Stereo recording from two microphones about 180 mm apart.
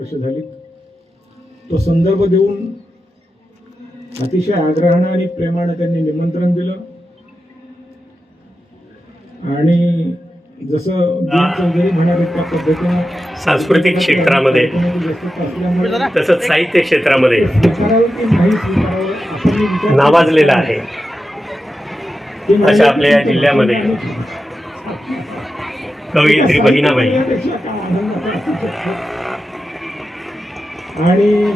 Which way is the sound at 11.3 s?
Centre (ahead or behind).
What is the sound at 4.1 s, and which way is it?
Speech, 35° right (ahead or behind).